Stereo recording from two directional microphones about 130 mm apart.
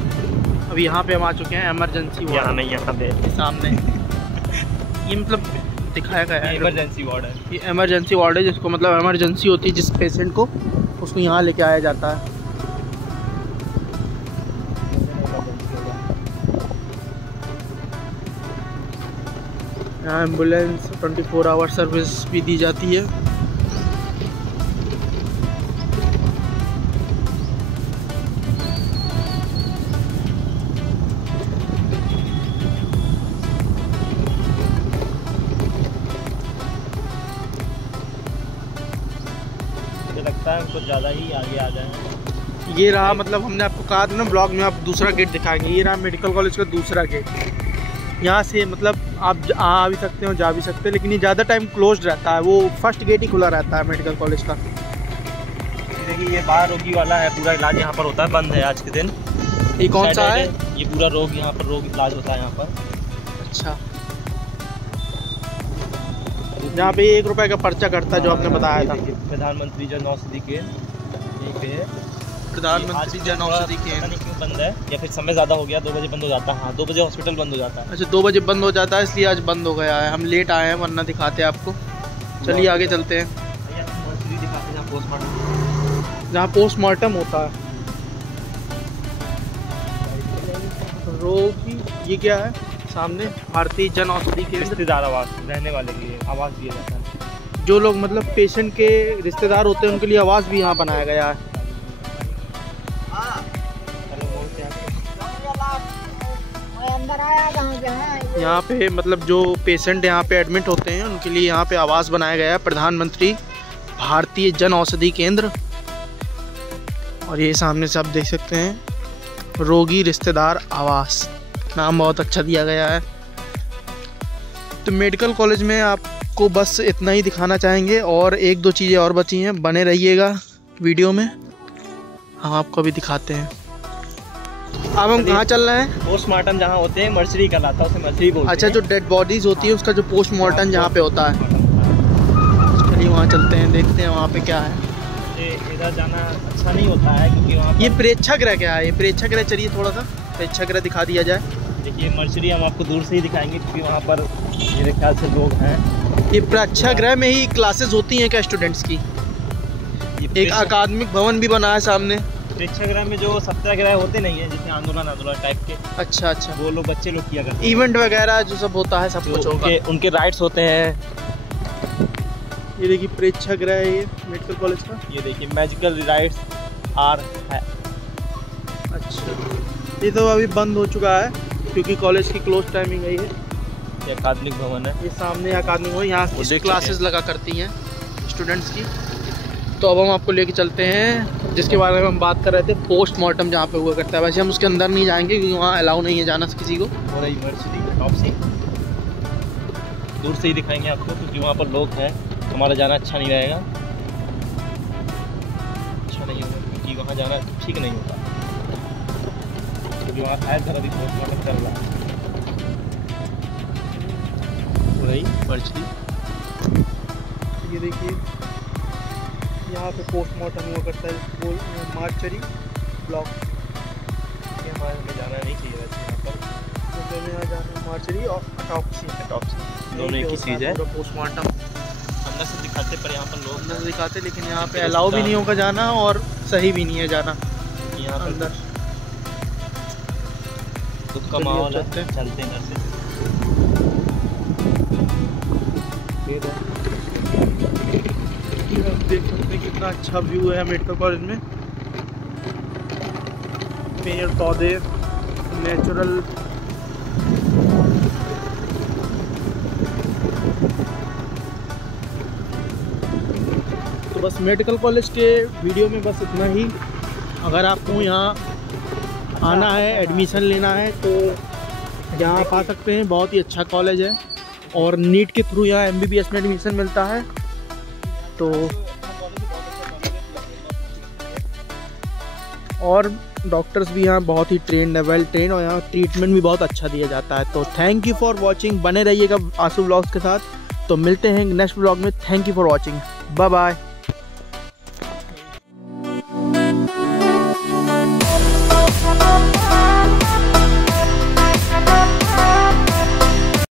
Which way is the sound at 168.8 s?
15° left (ahead or behind).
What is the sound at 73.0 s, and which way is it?
Speech, 65° left (ahead or behind).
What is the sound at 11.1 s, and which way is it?
Speech, 40° right (ahead or behind).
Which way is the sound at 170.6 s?
20° left (ahead or behind).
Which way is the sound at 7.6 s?
5° left (ahead or behind).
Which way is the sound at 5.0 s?
5° left (ahead or behind).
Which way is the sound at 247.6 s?
Centre (ahead or behind).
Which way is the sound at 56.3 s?
25° right (ahead or behind).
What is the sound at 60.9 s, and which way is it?
Speech, 85° left.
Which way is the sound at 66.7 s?
25° left (ahead or behind).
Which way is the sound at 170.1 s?
35° left (ahead or behind).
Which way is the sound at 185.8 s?
5° right (ahead or behind).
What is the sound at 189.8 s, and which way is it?
Speech, 35° left (ahead or behind).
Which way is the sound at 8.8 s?
15° right (ahead or behind).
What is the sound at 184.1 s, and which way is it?
Speech, 45° right (ahead or behind).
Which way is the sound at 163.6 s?
85° left.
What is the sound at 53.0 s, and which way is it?
Speech, 30° right (ahead or behind).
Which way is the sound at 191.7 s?
30° left (ahead or behind).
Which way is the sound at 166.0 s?
15° left (ahead or behind).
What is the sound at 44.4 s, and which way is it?
Speech, 25° left (ahead or behind).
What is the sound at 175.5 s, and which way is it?
Speech, 45° right (ahead or behind).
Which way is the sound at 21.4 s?
25° right (ahead or behind).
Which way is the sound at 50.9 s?
5° right (ahead or behind).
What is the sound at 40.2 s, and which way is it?
Music, 90° left.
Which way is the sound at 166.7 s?
90° left.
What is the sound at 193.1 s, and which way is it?
Speech, 25° left (ahead or behind).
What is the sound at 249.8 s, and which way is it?
Speech, 5° right (ahead or behind).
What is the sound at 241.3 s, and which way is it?
Speech, 75° left (ahead or behind).